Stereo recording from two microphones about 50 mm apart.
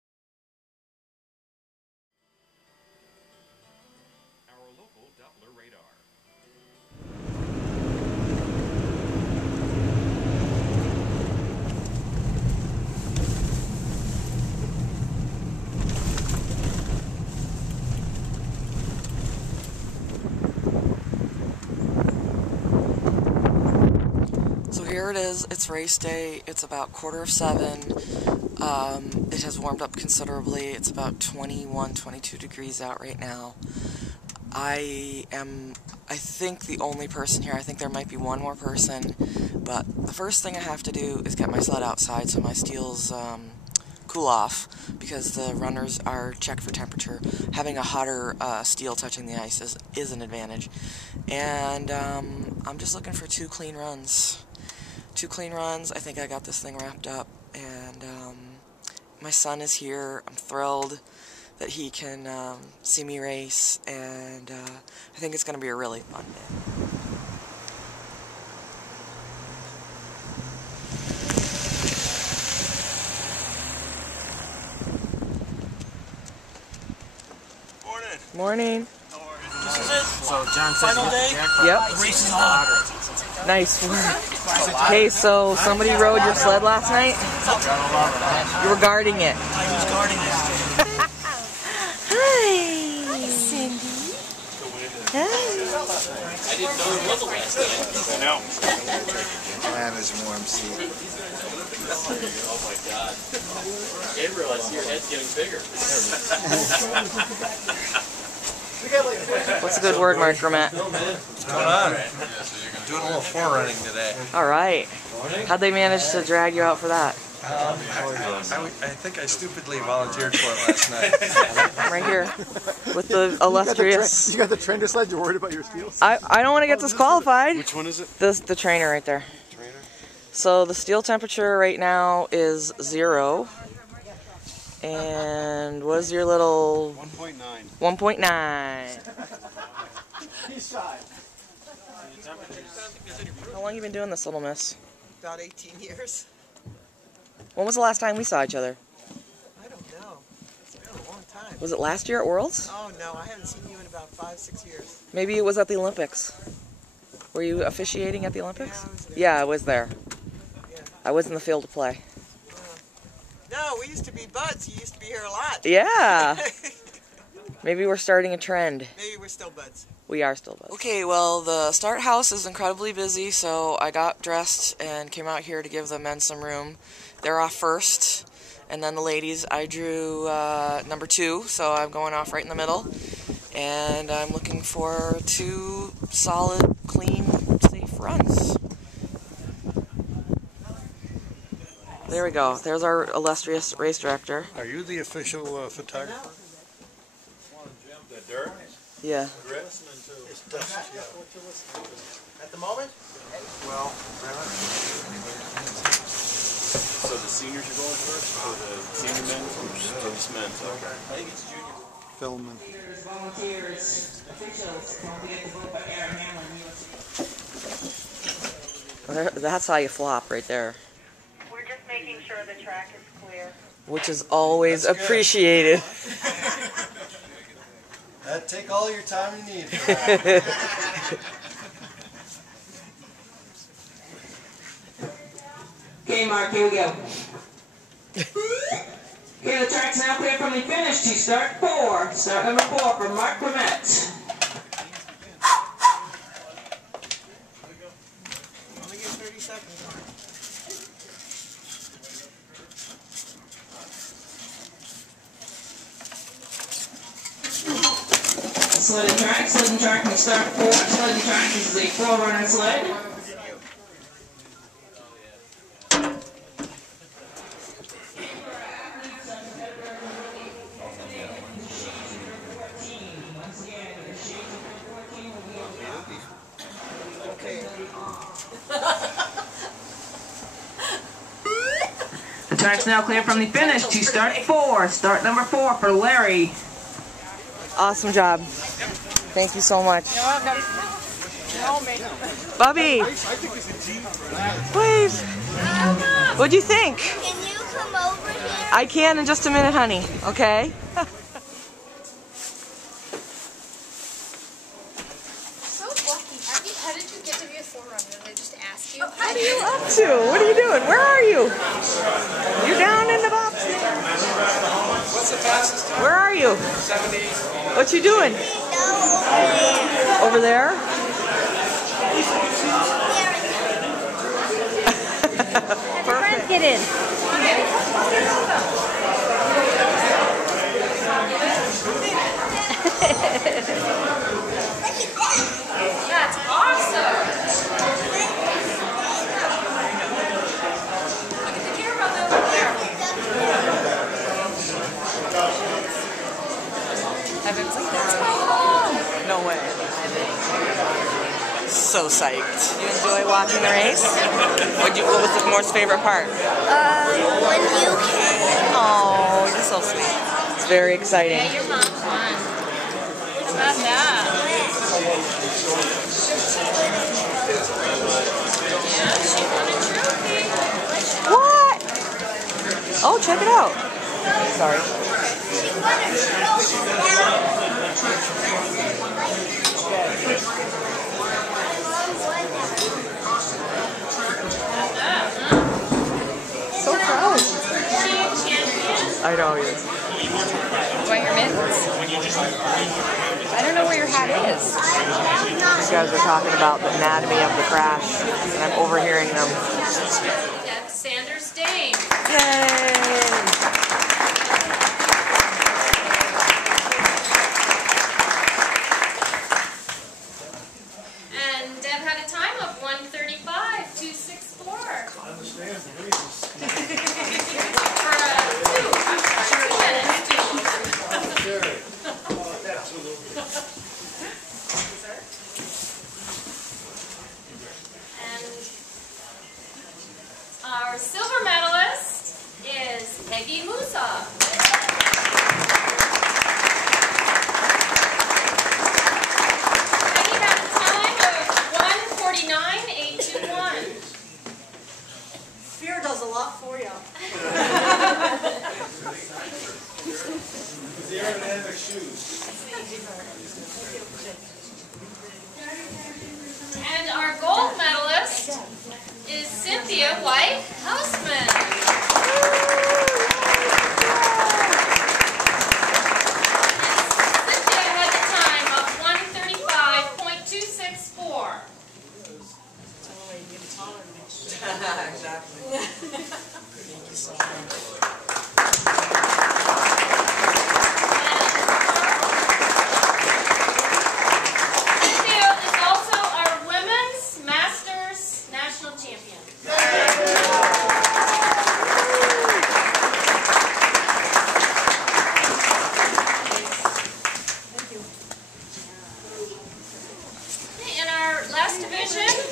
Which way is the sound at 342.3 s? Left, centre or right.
Centre.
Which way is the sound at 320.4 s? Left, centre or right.
Centre.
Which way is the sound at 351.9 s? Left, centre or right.
Centre.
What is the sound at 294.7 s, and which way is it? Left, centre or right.
Speech, centre.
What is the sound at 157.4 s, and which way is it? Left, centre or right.
Speech, centre.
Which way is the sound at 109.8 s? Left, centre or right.
Right.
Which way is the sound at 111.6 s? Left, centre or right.
Centre.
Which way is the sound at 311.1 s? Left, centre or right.
Centre.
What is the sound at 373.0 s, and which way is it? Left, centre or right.
Speech, right.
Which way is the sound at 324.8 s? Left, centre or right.
Right.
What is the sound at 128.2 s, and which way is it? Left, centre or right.
Speech, centre.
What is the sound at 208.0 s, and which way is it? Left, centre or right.
Speech, left.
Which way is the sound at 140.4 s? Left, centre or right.
Right.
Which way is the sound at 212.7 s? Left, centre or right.
Right.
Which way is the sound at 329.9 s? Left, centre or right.
Right.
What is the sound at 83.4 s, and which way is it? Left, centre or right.
Speech, right.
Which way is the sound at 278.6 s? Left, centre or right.
Right.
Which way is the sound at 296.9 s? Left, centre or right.
Centre.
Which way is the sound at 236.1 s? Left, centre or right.
Left.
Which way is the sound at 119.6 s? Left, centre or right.
Centre.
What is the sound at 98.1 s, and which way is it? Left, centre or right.
Speech, left.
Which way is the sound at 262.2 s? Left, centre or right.
Right.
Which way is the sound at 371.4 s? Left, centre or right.
Right.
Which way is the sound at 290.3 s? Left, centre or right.
Right.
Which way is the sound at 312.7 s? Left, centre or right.
Centre.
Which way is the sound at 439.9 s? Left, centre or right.
Centre.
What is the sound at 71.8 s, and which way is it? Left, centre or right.
Vehicle, centre.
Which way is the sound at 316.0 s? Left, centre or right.
Right.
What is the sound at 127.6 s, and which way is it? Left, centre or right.
Speech, left.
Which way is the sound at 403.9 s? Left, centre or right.
Centre.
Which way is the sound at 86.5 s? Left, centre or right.
Right.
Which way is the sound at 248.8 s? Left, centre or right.
Centre.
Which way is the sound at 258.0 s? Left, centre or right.
Centre.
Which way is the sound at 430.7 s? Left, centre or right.
Left.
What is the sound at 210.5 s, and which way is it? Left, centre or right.
Speech, centre.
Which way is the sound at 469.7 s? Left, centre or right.
Left.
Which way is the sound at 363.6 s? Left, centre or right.
Centre.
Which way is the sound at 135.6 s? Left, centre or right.
Centre.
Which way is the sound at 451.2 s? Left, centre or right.
Centre.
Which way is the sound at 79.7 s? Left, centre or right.
Centre.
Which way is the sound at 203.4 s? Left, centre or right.
Centre.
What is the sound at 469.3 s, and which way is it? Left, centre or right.
Clapping, centre.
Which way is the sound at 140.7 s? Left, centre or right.
Right.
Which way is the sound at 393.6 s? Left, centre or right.
Centre.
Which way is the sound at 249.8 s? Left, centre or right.
Centre.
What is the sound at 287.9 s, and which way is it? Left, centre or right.
Speech, right.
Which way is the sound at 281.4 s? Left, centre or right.
Centre.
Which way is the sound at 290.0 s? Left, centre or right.
Right.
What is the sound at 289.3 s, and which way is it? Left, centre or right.
Speech, right.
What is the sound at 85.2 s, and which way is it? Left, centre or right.
Speech, right.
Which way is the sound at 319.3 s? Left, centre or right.
Centre.